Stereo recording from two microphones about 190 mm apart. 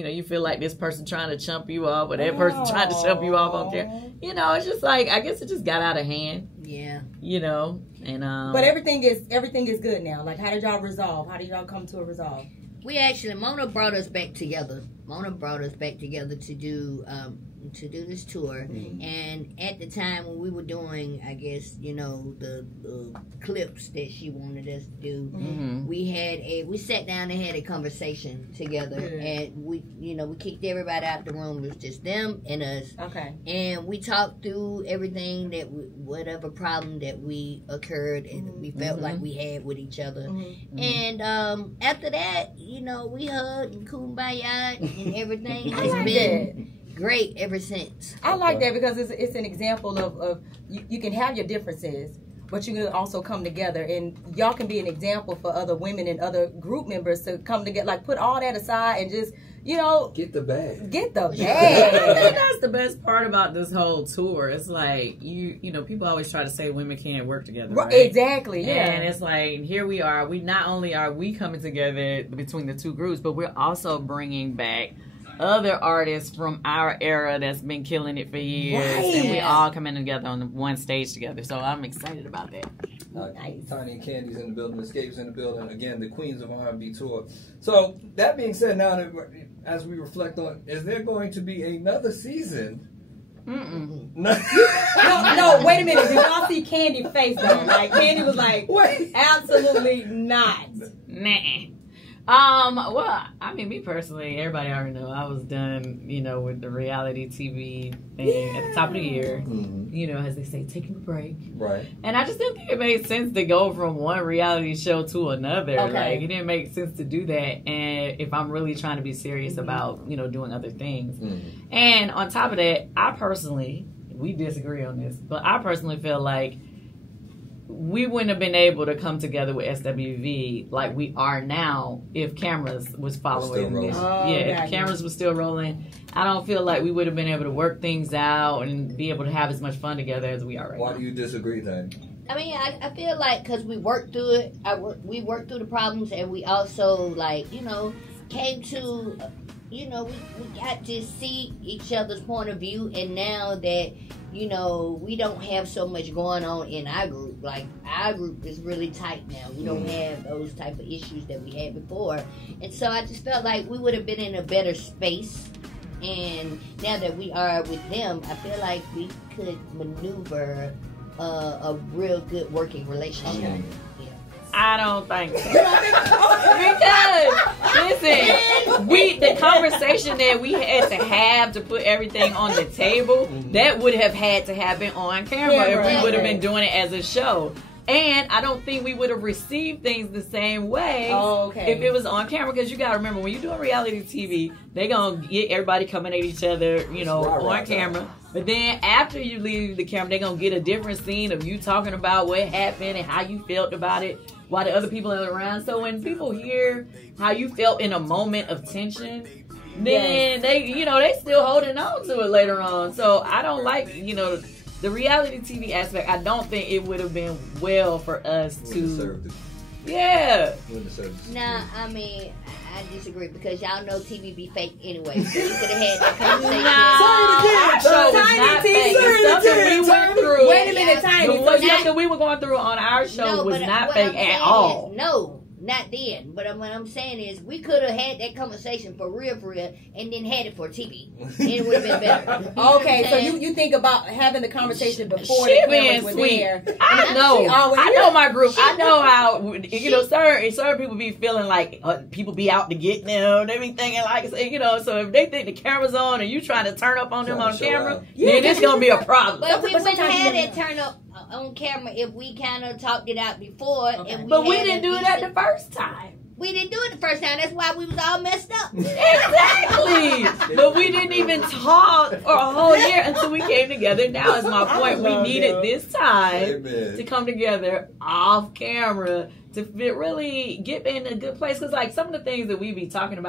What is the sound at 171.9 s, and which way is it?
Speech, 5° left (ahead or behind).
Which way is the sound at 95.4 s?
Centre (ahead or behind).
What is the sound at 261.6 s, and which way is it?
Speech, 5° left (ahead or behind).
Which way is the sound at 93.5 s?
5° right (ahead or behind).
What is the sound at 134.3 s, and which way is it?
Speech, centre (ahead or behind).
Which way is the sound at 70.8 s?
10° right (ahead or behind).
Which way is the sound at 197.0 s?
20° left (ahead or behind).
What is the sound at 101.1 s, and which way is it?
Speech, centre (ahead or behind).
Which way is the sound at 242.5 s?
10° left (ahead or behind).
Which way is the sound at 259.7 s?
5° left (ahead or behind).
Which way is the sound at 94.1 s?
15° left (ahead or behind).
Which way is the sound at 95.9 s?
15° left (ahead or behind).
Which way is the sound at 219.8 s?
Centre (ahead or behind).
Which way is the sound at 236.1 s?
5° left (ahead or behind).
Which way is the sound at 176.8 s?
5° left (ahead or behind).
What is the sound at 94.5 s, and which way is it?
Snicker, 15° left (ahead or behind).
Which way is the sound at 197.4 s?
Centre (ahead or behind).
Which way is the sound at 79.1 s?
5° left (ahead or behind).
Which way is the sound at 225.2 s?
15° left (ahead or behind).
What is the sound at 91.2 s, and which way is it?
Speech, 15° left (ahead or behind).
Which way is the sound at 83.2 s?
15° left (ahead or behind).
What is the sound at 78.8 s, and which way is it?
Speech, 15° left (ahead or behind).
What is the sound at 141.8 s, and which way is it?
Speech, 5° left (ahead or behind).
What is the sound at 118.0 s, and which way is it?
Speech, 5° left (ahead or behind).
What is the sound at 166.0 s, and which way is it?
Speech, centre (ahead or behind).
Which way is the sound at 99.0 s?
10° left (ahead or behind).